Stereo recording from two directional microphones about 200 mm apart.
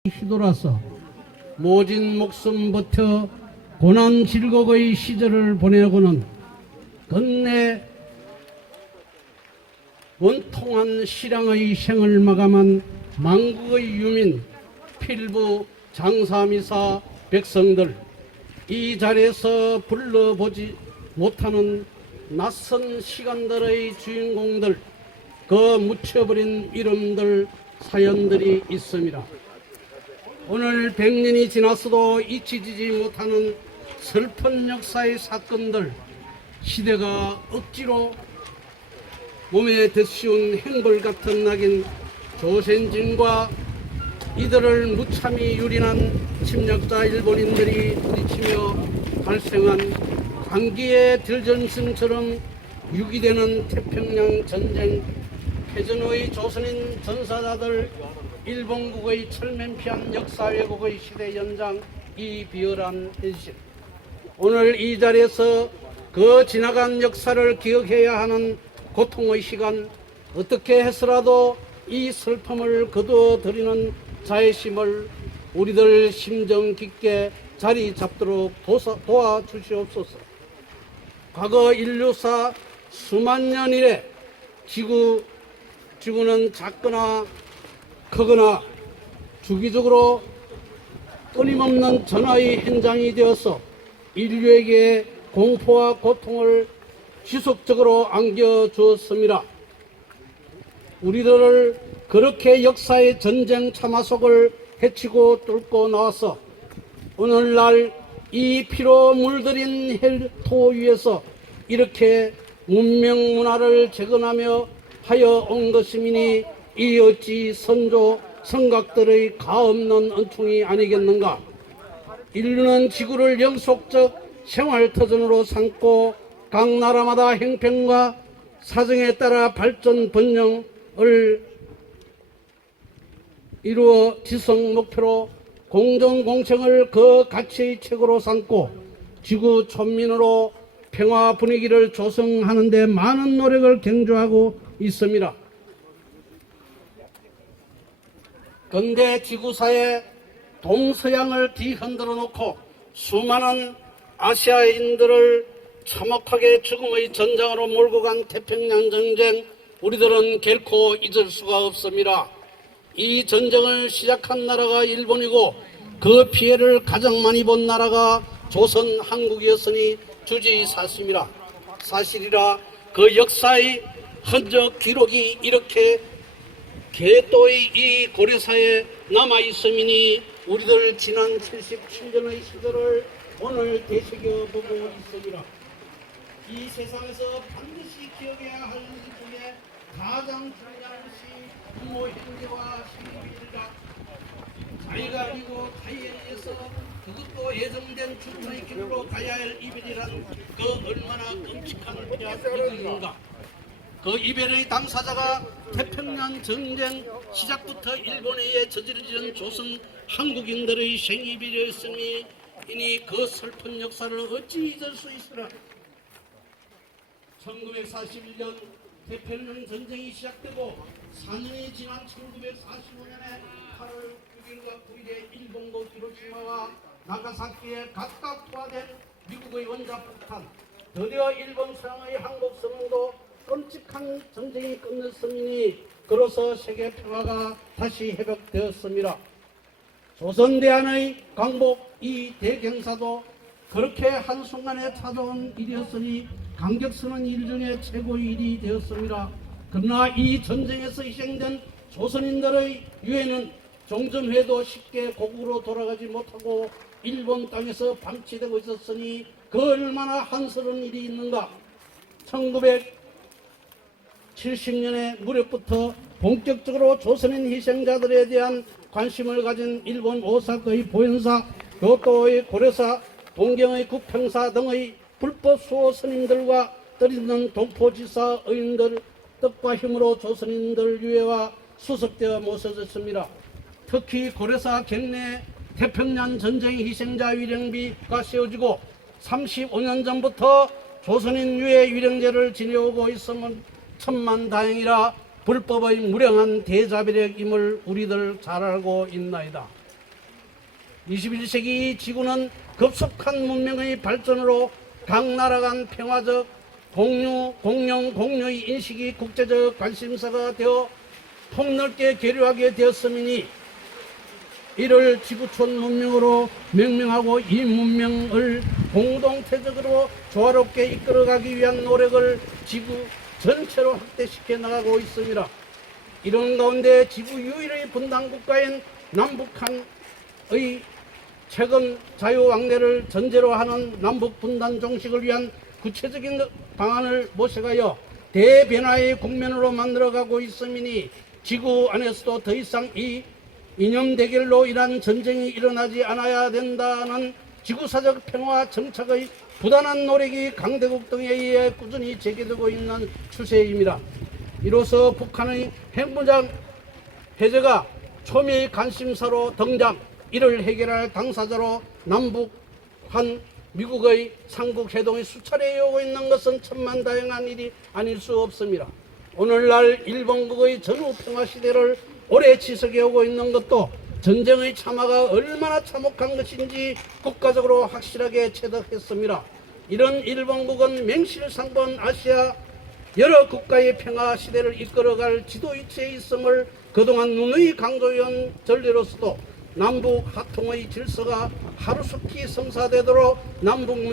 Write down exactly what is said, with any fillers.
시도라서 모진 목숨 버텨 고난 질곡의 시절을 보내고는 끝내 원통한 실향의 생을 마감한 만국의 유민, 필부, 장사미사 백성들, 이 자리에서 불러보지 못하는 낯선 시간들의 주인공들, 그 묻혀버린 이름들, 사연들이 있습니다. 오늘 백 년이 지났어도 잊혀지지 못하는 슬픈 역사의 사건들, 시대가 억지로 몸에 드시운 행벌 같은 낙인 조선진과 이들을 무참히 유린한 침략자 일본인들이 부딪히며 발생한 광기의 들전승처럼 유기되는 태평양 전쟁, 패전의 조선인 전사자들, 일본국의 철면피한 역사 왜곡의 시대 연장, 이 비열한 현실. 오늘 이 자리에서 그 지나간 역사를 기억해야 하는 고통의 시간, 어떻게 해서라도 이 슬픔을 거두어드리는 자애심을 우리들 심정 깊게 자리 잡도록 도사, 도와주시옵소서. 과거 인류사 수만 년 이래 지구, 지구는 작거나 크거나 주기적으로 끊임없는 전화의 현장이 되어서 인류에게 공포와 고통을 지속적으로 안겨주었습니다. 우리들을 그렇게 역사의 전쟁 참화속을 헤치고 뚫고 나와서 오늘날 이 피로 물들인 헬토 위에서 이렇게 문명 문화를 재건하며 하여 온 것이니 이 어찌 선조 성각들의 가없는 은총이 아니겠는가. 인류는 지구를 영속적 생활터전으로 삼고 각 나라마다 형편과 사정에 따라 발전 번영을 이루어 지성 목표로 공정공평을 그 가치의 책으로 삼고 지구 촌민으로 평화 분위기를 조성하는 데 많은 노력을 경주하고 있습니다. 근대 지구사에 동서양을 뒤흔들어 놓고 수많은 아시아인들을 참혹하게 죽음의 전장으로 몰고 간 태평양 전쟁, 우리들은 결코 잊을 수가 없습니다. 이 전쟁을 시작한 나라가 일본이고 그 피해를 가장 많이 본 나라가 조선 한국이었으니 주지사십니다. 사실이라 그 역사의 흔적 기록이 이렇게 개또의 이 고려사에 남아있음이니 우리들 지난 칠십칠 년의 시절을 오늘 되새겨보고 있습니다. 이 세상에서 반드시 기억해야 할 일 중에 가장 중요한 것이 부모 형제와 시민이다. 자기가 아니고 자기에 의해서 그것도 예정된 출처의 길로 가야 할 이별이란 그 얼마나 끔찍한 일인가. 그 이별의 당사자가 태평양 전쟁 시작부터 일본에 의해 저지르는 조선 한국인들의 생이별이었으니 이니 그 슬픈 역사를 어찌 잊을 수 있으라. 천구백사십일 년 태평양 전쟁이 시작되고 사 년이 지난 천구백사십오 년에 팔월 육일과 구일에 일본도 히로시마와 나가사키에 각각 투하된 미국의 원자폭탄, 드디어 일본 서양의 항복선언도 끔찍한 전쟁이 끝났으니 그로써 세계 평화가 다시 회복되었습니다. 조선대한의 광복 이 대경사도 그렇게 한순간에 찾아온 일이었으니 강격스러운 일 중에 최고의 일이 되었습니다. 그러나 이 전쟁에서 희생된 조선인들의 유해는 종전후에도 쉽게 고국으로 돌아가지 못하고 일본 땅에서 방치되고 있었으니 그 얼마나 한스러운 일이 있는가. 천구백칠십 년에 무렵부터 본격적으로 조선인 희생자들에 대한 관심을 가진 일본 오사카의 보현사, 교토의 고려사, 동경의 국평사 등의 불법 수호 스님들과 떨이는 동포지사 의인들 뜻과 힘으로 조선인들 유해와 수습되어 모셔졌습니다. 특히 고려사 경내 태평양 전쟁 희생자 위령비가 세워지고 삼십오 년 전부터 조선인 유해 위령제를 지내오고 있으면 천만다행이라 불법의 무량한 대자비력임을 우리들 잘 알고 있나이다. 이십일 세기 지구는 급속한 문명의 발전으로 각 나라 간 평화적 공유, 공영, 공유의 인식이 국제적 관심사가 되어 폭넓게 계류하게 되었으니 이를 지구촌 문명으로 명명하고 이 문명을 공동체적으로 조화롭게 이끌어가기 위한 노력을 지구 전체로 확대시켜 나가고 있습니다. 이런 가운데 지구 유일의 분단국가인 남북한의 최근 자유왕래를 전제로 하는 남북분단 종식을 위한 구체적인 방안을 모색하여 대변화의 국면으로 만들어가고 있으니 지구 안에서도 더 이상 이 이념 대결로 인한 전쟁이 일어나지 않아야 된다는 지구사적 평화 정착의 부단한 노력이 강대국 등에 의해 꾸준히 제기되고 있는 추세입니다. 이로써 북한의 핵무장 해제가 초미의 관심사로 등장, 이를 해결할 당사자로 남북한 미국의 삼국회동이 수차례 오고 있는 것은 천만다행한 일이 아닐 수 없습니다. 오늘날 일본국의 전후평화시대를 오래 지속해오고 있는 것도 전쟁의 참화가 얼마나 참혹한 것인지 국가적으로 확실하게 체득했습니다. 이런 일본국은 맹실상부한 아시아 여러 국가의 평화시대를 이끌어갈 지도위치에 있음을 그동안 누누이 강조해온 전례로서도 남북 합통의 질서가 하루속히 성사되도록 남북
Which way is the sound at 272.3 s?
40° right (ahead or behind).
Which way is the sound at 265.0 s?
35° right (ahead or behind).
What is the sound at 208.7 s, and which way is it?
Speech, 20° left (ahead or behind).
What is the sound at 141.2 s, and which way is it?
Speech, 50° right (ahead or behind).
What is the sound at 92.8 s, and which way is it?
Speech, 40° right (ahead or behind).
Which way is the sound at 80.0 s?
30° right (ahead or behind).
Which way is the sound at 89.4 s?
45° right (ahead or behind).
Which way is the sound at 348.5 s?
50° right (ahead or behind).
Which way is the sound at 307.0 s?
Centre (ahead or behind).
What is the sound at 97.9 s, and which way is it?
Speech, 45° right (ahead or behind).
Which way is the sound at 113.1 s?
Centre (ahead or behind).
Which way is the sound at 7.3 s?
45° right (ahead or behind).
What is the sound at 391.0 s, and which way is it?
Speech, 50° right (ahead or behind).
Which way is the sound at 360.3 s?
50° right (ahead or behind).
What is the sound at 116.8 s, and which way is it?
A man's voice, 50° right (ahead or behind).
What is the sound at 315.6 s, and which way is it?
Speech, 25° right (ahead or behind).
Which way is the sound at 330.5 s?
45° right (ahead or behind).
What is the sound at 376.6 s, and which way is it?
Speech, 35° right (ahead or behind).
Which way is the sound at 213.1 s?
30° left (ahead or behind).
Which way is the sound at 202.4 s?
45° left (ahead or behind).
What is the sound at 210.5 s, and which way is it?
Speech, 40° left (ahead or behind).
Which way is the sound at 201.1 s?
40° left (ahead or behind).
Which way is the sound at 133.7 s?
50° right (ahead or behind).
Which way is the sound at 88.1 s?
50° right (ahead or behind).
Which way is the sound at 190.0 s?
50° left (ahead or behind).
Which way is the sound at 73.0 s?
Centre (ahead or behind).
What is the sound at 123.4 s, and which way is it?
A man's voice, 50° right (ahead or behind).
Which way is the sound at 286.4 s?
50° right (ahead or behind).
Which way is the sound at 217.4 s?
30° right (ahead or behind).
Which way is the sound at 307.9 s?
50° right (ahead or behind).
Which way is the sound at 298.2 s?
Centre (ahead or behind).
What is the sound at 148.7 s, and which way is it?
Speech, 40° right (ahead or behind).